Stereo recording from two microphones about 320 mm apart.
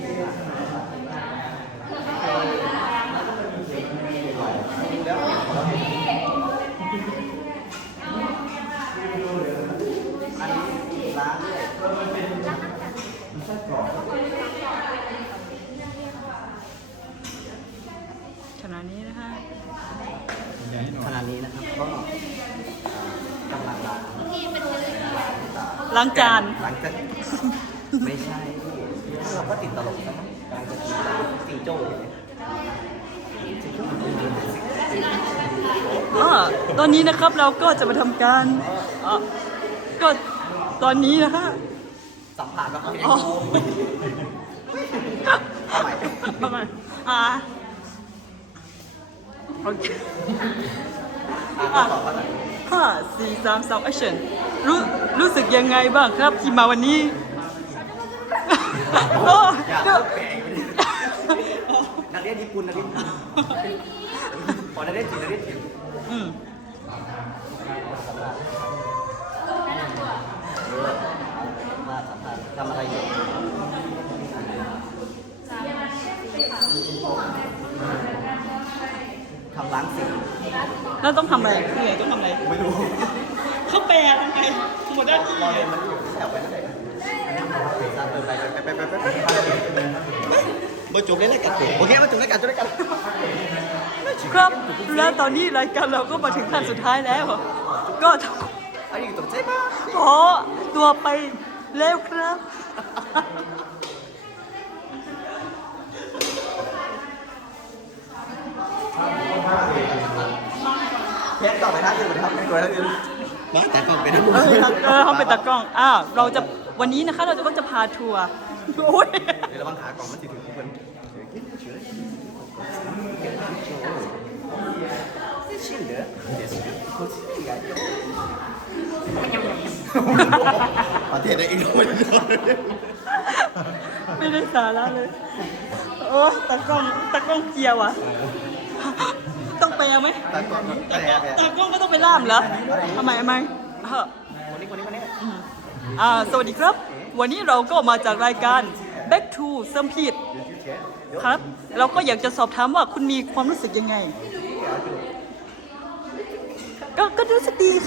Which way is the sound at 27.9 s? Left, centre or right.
Centre.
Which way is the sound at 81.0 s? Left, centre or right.
Centre.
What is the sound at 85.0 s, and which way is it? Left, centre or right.
Speech, right.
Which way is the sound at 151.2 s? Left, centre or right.
Centre.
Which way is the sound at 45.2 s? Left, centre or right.
Centre.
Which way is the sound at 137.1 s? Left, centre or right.
Centre.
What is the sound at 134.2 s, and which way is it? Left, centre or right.
Speech, centre.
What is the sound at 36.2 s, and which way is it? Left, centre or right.
Speech, centre.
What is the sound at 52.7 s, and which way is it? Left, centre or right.
A woman's voice, centre.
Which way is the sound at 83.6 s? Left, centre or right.
Centre.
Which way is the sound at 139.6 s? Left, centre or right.
Centre.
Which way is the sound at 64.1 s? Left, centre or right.
Centre.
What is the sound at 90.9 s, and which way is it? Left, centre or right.
Speech, right.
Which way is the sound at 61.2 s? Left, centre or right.
Right.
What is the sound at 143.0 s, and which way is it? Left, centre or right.
A woman's voice, centre.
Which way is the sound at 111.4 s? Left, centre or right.
Centre.